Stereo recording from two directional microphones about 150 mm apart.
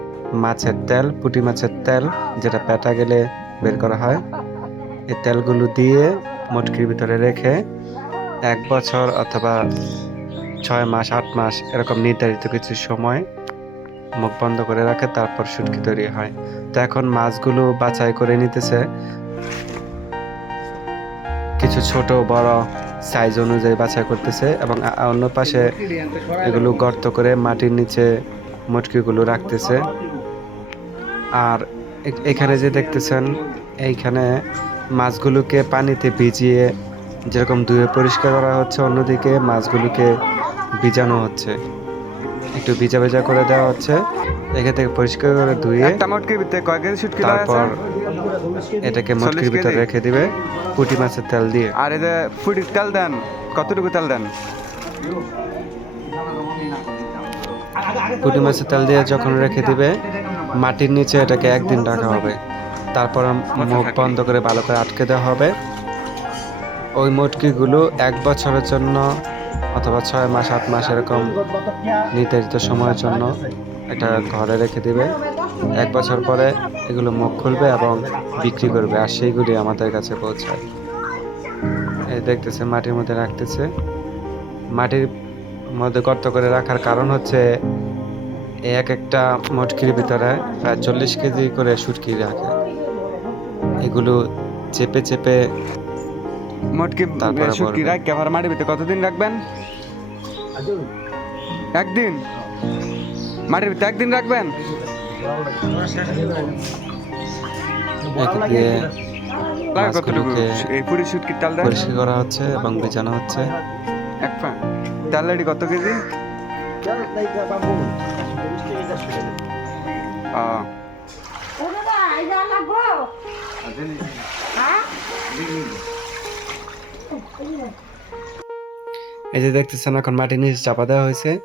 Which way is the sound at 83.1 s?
25° right (ahead or behind).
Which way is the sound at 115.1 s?
25° right (ahead or behind).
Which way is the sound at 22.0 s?
25° right (ahead or behind).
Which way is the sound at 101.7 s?
30° right (ahead or behind).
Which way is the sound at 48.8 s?
5° left (ahead or behind).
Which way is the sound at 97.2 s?
30° right (ahead or behind).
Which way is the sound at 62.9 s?
30° right (ahead or behind).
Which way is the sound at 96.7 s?
20° right (ahead or behind).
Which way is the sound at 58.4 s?
30° right (ahead or behind).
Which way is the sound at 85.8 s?
25° right (ahead or behind).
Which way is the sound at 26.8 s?
20° right (ahead or behind).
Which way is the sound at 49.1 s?
20° right (ahead or behind).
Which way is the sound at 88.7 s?
30° right (ahead or behind).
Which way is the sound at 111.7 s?
30° right (ahead or behind).